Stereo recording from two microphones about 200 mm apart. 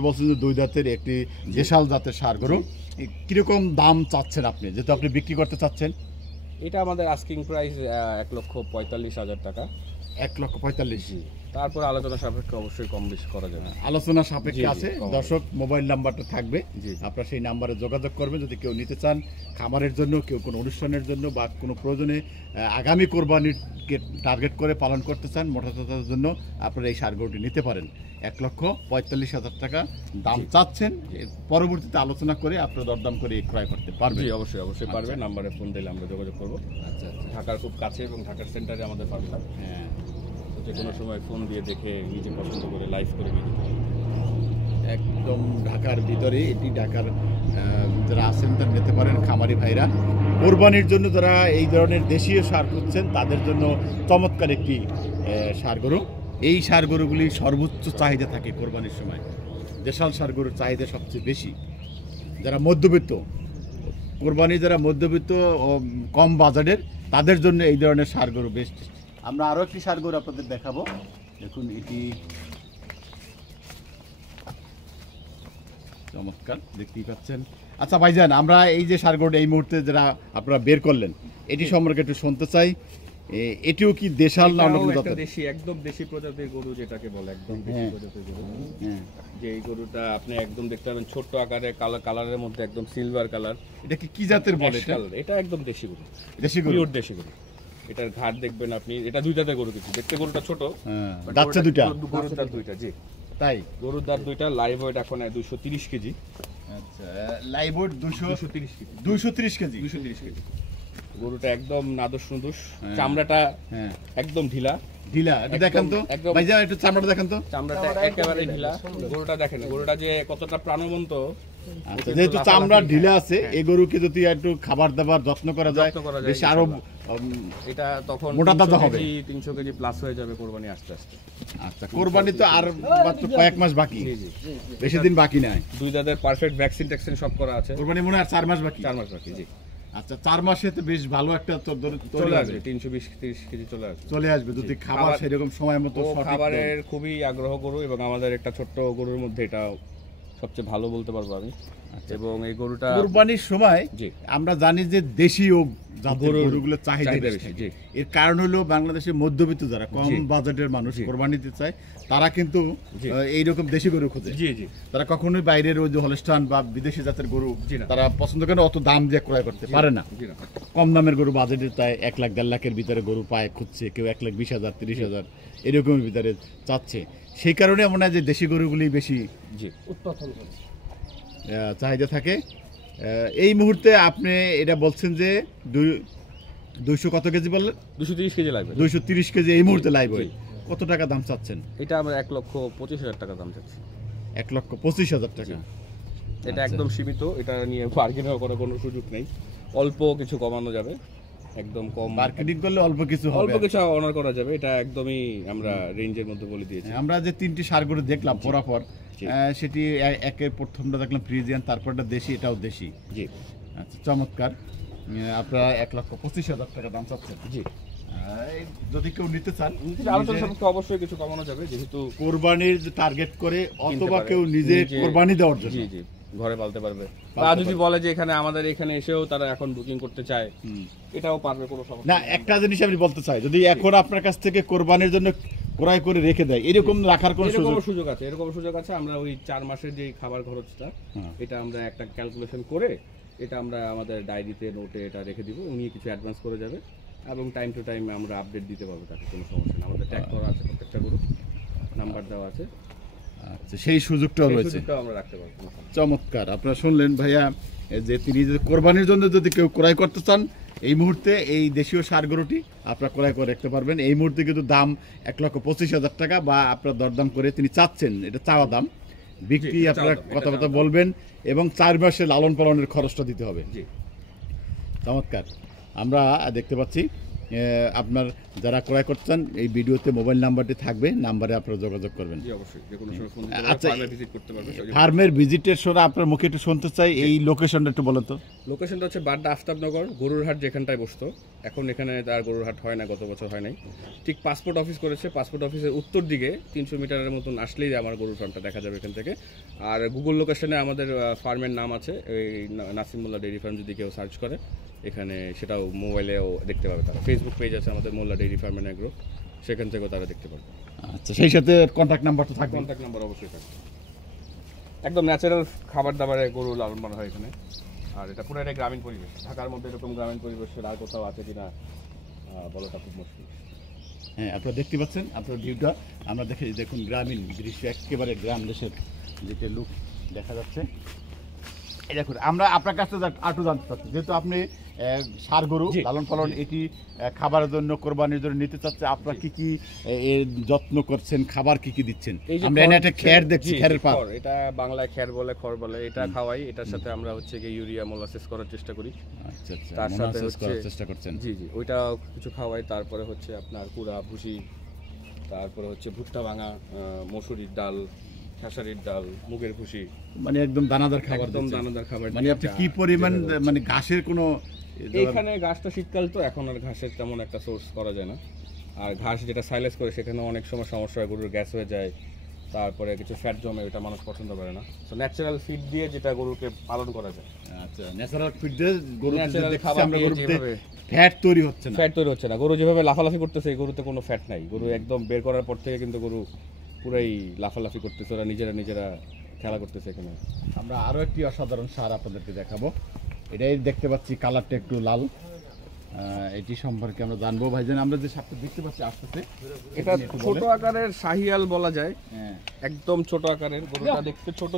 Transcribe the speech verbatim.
বলছেন যে দুই দাঁতের একটি দেশাল জাতের ষাঁড় গরু, কিরকম দাম চাচ্ছেন আপনি, যেহেতু আপনি বিক্রি করতে চাচ্ছেন? এটা আমাদের আস্কিং প্রাইস এক লক্ষ পঁয়তাল্লিশ হাজার টাকা। এক লক্ষ পঁয়তাল্লিশ। তারপর আলোচনা সাপেক্ষে অবশ্যই কম বেশি করা যাবে। আলোচনা সাপেক্ষে আছে। দর্শক মোবাইল নাম্বারটা থাকবে, আপনারা সেই নাম্বারে যোগাযোগ করবেন যদি কেউ নিতে চান, খামারের জন্য, কেউ কোনো অনুষ্ঠানের জন্য বা কোনো প্রয়োজনে আগামী কোরবানিকে টার্গেট করে পালন করতে চান, মোটা তাজার জন্য আপনারা এই ষাঁড় গরুটি নিতে পারেন। এক লক্ষ পঁয়তাল্লিশ হাজার টাকা দাম চাচ্ছেন, পরবর্তীতে আলোচনা করে আপনারা দরদাম করে ক্রয় করতে পারবেন। অবশ্যই অবশ্যই পারবেন, নাম্বারে ফোন দিলে আমরা যোগাযোগ করবো। আচ্ছা আচ্ছা, ঢাকার খুব কাছে এবং ঢাকার সেন্টারে আমাদের ফার্ম। হ্যাঁ, যে কোনো সময় ফোন দিয়ে দেখে নিজে পছন্দ করে লাইভ করে নিয়ে যেতে হবে। একদম ঢাকার ভিতরে, এটি ঢাকার যারা আছেন তারা নিতে পারেন খামারি ভাইরা। কোরবানির জন্য যারা এই ধরনের দেশীয় ষাঁড় খুঁজছেন তাদের জন্য চমৎকার একটি ষাঁড় গরু। এই ষাঁড় গরুগুলি সর্বোচ্চ চাহিদা থাকে কোরবানির সময়। দেশাল ষাঁড় গরুর চাহিদা সবচেয়ে বেশি। যারা মধ্যবিত্ত, কোরবানি যারা মধ্যবিত্ত ও কম বাজেটের, তাদের জন্য এই ধরনের ষাঁড় গরু বেস্ট। আমরা আরও একটি ষাঁড় গরু আপনাদের দেখাবো। দেখুন, এটি চমৎকার, দেখতেই পাচ্ছেন। আচ্ছা ভাইজান, আমরা এই যে ষাঁড় গরুটা এই মুহূর্তে যারা আপনারা বের করলেন, এটি সম্পর্কে একটু শুনতে চাই। এটিও কি দেশাল না অন্য কোনো জাতের? দেশি, একদম দেশি প্রজাতির গরু যেটাকে বলে, একদম দেশি প্রজাতির গরু। হ্যাঁ, যে এই গরুটা আপনি একদম দেখতে পাবেন ছোট আকারে, কালার কালারের মধ্যে একদম সিলভার কালার। এটা কি কি জাতের বলে? এটা একদম দেশি গরু, দেশি গরু, পিওর দেশি গরু। এটার ঘাট দেখবেন আপনি, এটা দুই দাঁতের গরু, কিছু দেখতে গরুটা ছোট, দাঁতটা দুইটা, গরুর দাঁত দুইটা। জি তাই, গরুর দাঁত দুইটা। লাইভ ওয়েট এখন দুইশো তিরিশ কেজি। আচ্ছা, লাইভ ওয়েট দুইশো তিরিশ কেজি, দুইশো তিরিশ কেজি, দুইশো তিরিশ কেজি। গরুটা একদম নাদুস নুদুস, চামড়াটা একদম ঢিলা ঢিলা। দেখেন তো ভাইজান, একটু চামড়াটা দেখেন তো। চামড়াটা একেবারে ঢিলা। গরুটা দেখেন, গরুটা যে কতটা প্রাণবন্ত। যেহেতু চামড়া ঢিলা আছে, এই গরুকে যদি একটু খাবার দাবার যত্ন করা যায়, বেশি আরো এটা তখন মোটা তাজা হবে। তিনশো কেজি প্লাস হয়ে যাবে কোরবানি আস্তে আস্তে। আচ্ছা, কোরবানি তো আর মাত্র কয়েক মাস বাকি, বেশি দিন বাকি নাই। দুই দাঁতের পারফেক্ট ভ্যাকসিন ট্যাকসিন সব করা আছে। কোরবানি মনে হয় চার মাস বাকি। চার মাস বাকি, জি। আচ্ছা, চার মাসে তো বেশ ভালো একটা চলে আসবে, তিনশো বিশ তিরিশ কেজি চলে আসবে চলে আসবে যদি খাবার সেরকম সময় মতো। খাবারের খুবই আগ্রহ গরু, এবং আমাদের একটা ছোট্ট গরুর মধ্যে এটা সবচেয়ে ভালো বলতে পারবো আমি। এবং এই গরুটা কুরবানির সময় আমরা জানি যে দেশি ও গরুগুলোর চাহিদা বেশি। এর কারণ হলো বাংলাদেশের মধ্যবিত্ত যারা কম বাজেটের মানুষ কোরবানি দিতে চায়, তারা কিন্তু এইরকম দেশি গরু খোঁজে। তারা কখনোই বাইরের ওই যে হলস্টাইন বা বিদেশি জাতের গরু তারা পছন্দ করে, অত দাম দিয়ে ক্রয় করতে পারে না। কম দামের গরু বাজেটের তাই এক লাখ দেড় লাখের ভিতরে গরু পায় খুঁজছে, কেউ এক লাখ বিশ হাজার তিরিশ হাজার এরকমের ভিতরে চাচ্ছে। সেই কারণে মনে হয় যে দেশি গরুগুলি বেশি উৎপাদন করে, চাহিদা থাকে। এই মুহূর্তে আপনি এটা বলছেন যে দুইশো কত কেজি বললেন? দুইশো তিরিশ কেজি লাগবে। দুইশো তিরিশ কেজি এই মুহূর্তে লাইভ ওয়েট। কত টাকা দাম চাচ্ছেন? এটা আমরা এক লক্ষ পঁচিশ হাজার টাকা দাম চাচ্ছি। এক লক্ষ পঁচিশ হাজার টাকা। এটা একদম সীমিত, এটা নিয়ে বার্গেনিং করার কোনো সুযোগ নেই। অল্প কিছু কমানো যাবে, একদম কম মার্কেটিং করলে অল্প কিছু হবে, অল্প কিছু অনার করা যাবে। এটা একদমই আমরা রেঞ্জের মধ্যে বলে দিয়েছি। আমরা যে তিনটি সার গরু দেখলাম পরাপর, সেটি একের প্রথমটা দেখলাম ফ্রিজিয়ান, তারপরটা দেশি, এটাও দেশি। জি। আচ্ছা, চমৎকার। আপনারা এক লক্ষ পঁচিশ হাজার টাকা দাম চাচ্ছেন। জি, যদি কেউ নিতে চান আলোচনা সাপেক্ষে অবশ্যই কিছু কমানো যাবে, যেহেতু কোরবানির টার্গেট করে অথবা কেউ নিজে কোরবানি দেওয়ার জন্য। জি জি, ঘরে পালতে পারবে। বা যদি বলে যে এখানে আমাদের এখানে এসেও তারা এখন বুকিং করতে চায়, এটাও পারবে, কোনো সমস্যা না। একটা জিনিস আমি বলতে চাই, যদি এখন আপনার কাছ থেকে কোরবানির জন্য ক্রয় করে রেখে দেয়, এরকম রাখার কোনো সুযোগ আছে? এরকম সুযোগ আছে। আমরা ওই চার মাসের যে খাবার খরচটা, এটা আমরা একটা ক্যালকুলেশন করে এটা আমরা আমাদের ডায়েরিতে নোটে এটা রেখে দিব, উনি কিছু অ্যাডভান্স করে যাবে এবং টাইম টু টাইম আমরা আপডেট দিতে পারবো, তাকে কোনো সমস্যা না। আমাদের ট্যাগ করা আছে প্রত্যেকটা গ্রুপ, নাম্বার দেওয়া আছে। আচ্ছা, সেই সুযোগটাও রয়েছে, আমরা রাখতে পারবো। চমৎকার। আপনারা শুনলেন ভাইয়া যে তিনি যদি কোরবানির জন্য যদি কেউ ক্রয় করতে চান, এই মুহূর্তে এই দেশীয় ষাঁড় গরুটি আপনারা ক্রয় করে রাখতে পারবেন। এই মুহূর্তে কিন্তু দাম এক লক্ষ পঁচিশ হাজার টাকা, বা আপনার দরদাম করে তিনি চাচ্ছেন, এটা চাওয়া দাম। বিক্রি আপনারা কথাবার্তা বলবেন এবং চার মাসের লালন পালনের খরচটা দিতে হবে। জি, চমৎকার। আমরা দেখতে পাচ্ছি আপনার যারা ক্রয় করছেন, এই ভিডিওতে মোবাইল নাম্বারটি থাকবে, নাম্বারে আপনারা যোগাযোগ করবেন। আচ্ছা, ফার্মের ভিজিটের সময় আপনার মুখে একটু শুনতে চাই, এই লোকেশনটা একটু বলেন তো। লোকেশনটা হচ্ছে বাড্ডা আফতাবনগর, গরুর হাট যেখানটায় বসতো, এখন এখানে তার গরুর হাট হয় না, গত বছর হয় নাই। ঠিক পাসপোর্ট অফিস করেছে, পাসপোর্ট অফিসের উত্তর দিকে তিনশো মিটারের মতন আসলেই আমার গরুর ফার্মটা দেখা যাবে এখান থেকে। আর গুগল লোকেশনে আমাদের ফার্মের নাম আছে, এই নাসিমুল্লাহ ডেইরি ফার্ম, যদি কেউ সার্চ করে এখানে সেটাও মোবাইলেও দেখতে পাবে তারা। ফেসবুক পেজ আছে আমাদের মোল্লা ডেইরি ফার্ম এন্ড এগ্রো, সেখান থেকেও তারা দেখতে পাবে। আচ্ছা, সেই সাথে কন্ট্যাক্ট নাম্বার তো থাকবে? কন্ট্যাক্ট নাম্বার অবশ্যই থাকবে। একদম ন্যাচারাল খাবার দাবারে গরু লালন পালন হয় এখানে, আর এটা পুরো একটা গ্রামীণ পরিবেশ। ঢাকার মধ্যে এরকম গ্রামীণ পরিবেশের আর কোথাও আছে কিনা বলাটা খুব মুশকিল। হ্যাঁ, আপনারা দেখতে পাচ্ছেন, আপনার ভিউটা আমরা দেখে দেখুন, গ্রামীণ দৃশ্য, একেবারে গ্রাম দেশের যেটা লুক দেখা যাচ্ছে। এই দেখুন, আমরা আপনার কাছে আটু জানতে চাচ্ছি, যেহেতু আপনি ষাঁড় গরু লালন পালন এটি খাবারের জন্য, কোরবানির জন্য নিতে চাচ্ছে, আপনারা কি কি যত্ন করছেন, খাবার কি কি দিচ্ছেন? আমরা এটা খ্যার দেখছি, খ্যারের পাত, এটা বাংলায় খ্যার বলে, খড় বলে, এটা খাওয়াই। এটার সাথে আমরা হচ্ছে কি ইউরিয়া মোলাসেস করার চেষ্টা করি। আচ্ছা আচ্ছা, তার সাথে করার চেষ্টা করছেন? জি জি, ওইটা কিছু খাওয়াই। তারপরে হচ্ছে আপনার কুড়া ভুসি, তারপরে হচ্ছে ভুট্টা ভাঙা, মসুরির ডাল, খেসারির ডাল, মুগের ভুসি, মানে একদম দানাদার খাবার। একদম দানাদার খাবার। মানে আপনি কি পরিমাণ, মানে ঘাসের কোনো, এখানে ঘাসটা শীতকাল তো, এখন আর ঘাসের তেমন একটা সোর্স করা যায় না। আর ঘাস যেটা সাইলেজ করে, সেখানে অনেক সময় সমস্যা হয়, গরুর গ্যাস হয়ে যায়, তারপরে কিছু ফ্যাট জমে, ওটা মানুষ পছন্দ করে না। তো ন্যাচারাল ফিড দিয়ে যেটা গরুকে পালন করা যায়। আচ্ছা, ন্যাচারাল ফিড দিয়ে গরু, ন্যাচারাল খাবার আমরা গরুতে ফ্যাট তৈরি হচ্ছে না, ফ্যাট তৈরি হচ্ছে না। গরু যেভাবে লাফালাফি করতেছে, এই গরুতে কোনো ফ্যাট নাই। গরু একদম বের করার পর থেকে কিন্তু গরু পুরাই লাফালাফি করতেছে, ওরা নিজেরা নিজেরা খেলা করতেছে। এখানে আমরা আরও একটি অসাধারণ সার আপনাদেরকে দেখাবো। এটাই দেখতে পাচ্ছি, কালারটা একটু লাল, এটি সম্পর্কে আমরা জানবো। ভাইজান, আমরা যে সাপটা দেখতে পাচ্ছি আসতেছে, এটা ছোট আকারের শাহিয়াল বলা যায়, একদম ছোট আকারের। গরুটা দেখতে ছোট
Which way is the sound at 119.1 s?
30° left (ahead or behind).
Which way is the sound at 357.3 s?
30° left (ahead or behind).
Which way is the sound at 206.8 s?
60° left (ahead or behind).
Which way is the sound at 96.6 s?
35° left (ahead or behind).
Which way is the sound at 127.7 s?
20° left (ahead or behind).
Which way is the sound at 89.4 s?
40° left (ahead or behind).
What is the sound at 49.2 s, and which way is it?
Speech, 55° left (ahead or behind).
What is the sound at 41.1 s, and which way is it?
Speech, 25° left (ahead or behind).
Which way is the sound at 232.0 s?
45° left (ahead or behind).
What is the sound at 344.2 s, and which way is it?
Speech, 40° left (ahead or behind).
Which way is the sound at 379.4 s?
30° left (ahead or behind).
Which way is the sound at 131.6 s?
55° left (ahead or behind).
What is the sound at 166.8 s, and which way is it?
A man's voice, 65° left (ahead or behind).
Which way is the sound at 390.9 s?
60° right (ahead or behind).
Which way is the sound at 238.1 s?
35° left (ahead or behind).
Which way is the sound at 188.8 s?
50° left (ahead or behind).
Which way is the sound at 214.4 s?
65° left (ahead or behind).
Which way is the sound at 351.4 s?
15° left (ahead or behind).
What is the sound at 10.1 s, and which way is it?
Speech, 50° left (ahead or behind).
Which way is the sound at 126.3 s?
50° left (ahead or behind).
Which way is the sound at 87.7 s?
45° left (ahead or behind).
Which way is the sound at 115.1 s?
60° left (ahead or behind).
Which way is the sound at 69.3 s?
15° left (ahead or behind).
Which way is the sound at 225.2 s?
45° left (ahead or behind).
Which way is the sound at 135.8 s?
30° left (ahead or behind).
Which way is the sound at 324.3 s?
45° left (ahead or behind).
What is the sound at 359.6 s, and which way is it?
Speech, 40° left (ahead or behind).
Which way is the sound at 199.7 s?
25° left (ahead or behind).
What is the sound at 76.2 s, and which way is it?
Speech, 60° left (ahead or behind).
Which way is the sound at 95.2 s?
35° left (ahead or behind).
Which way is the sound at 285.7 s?
35° left (ahead or behind).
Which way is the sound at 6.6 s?
30° left (ahead or behind).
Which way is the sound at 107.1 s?
65° left (ahead or behind).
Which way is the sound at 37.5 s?
35° left (ahead or behind).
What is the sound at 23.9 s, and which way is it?
Speech, 50° left (ahead or behind).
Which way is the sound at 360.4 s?
60° left (ahead or behind).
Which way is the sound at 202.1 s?
55° left (ahead or behind).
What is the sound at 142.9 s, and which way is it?
Speech, 55° left (ahead or behind).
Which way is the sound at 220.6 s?
30° left (ahead or behind).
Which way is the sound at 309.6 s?
50° left (ahead or behind).